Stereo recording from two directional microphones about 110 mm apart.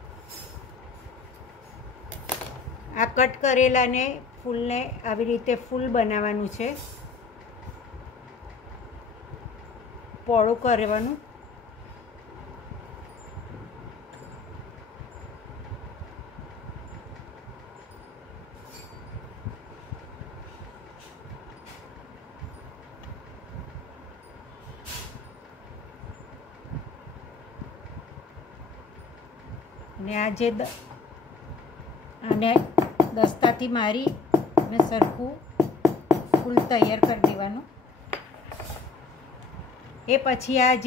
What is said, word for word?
આ કટ કરેલાને ફૂલને આવી રીતે ફૂલ બનાવવાનું છે, પોળું કરવાનું. અને આ જે આને દસ્તાથી મારી અને સરખું ફૂલ તૈયાર કરી દેવાનું. એ પછી આ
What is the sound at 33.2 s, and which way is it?
A woman's voice, 45° left (ahead or behind).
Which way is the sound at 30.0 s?
90° left.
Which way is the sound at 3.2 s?
90° left.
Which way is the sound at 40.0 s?
80° left.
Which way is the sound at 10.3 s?
90° left.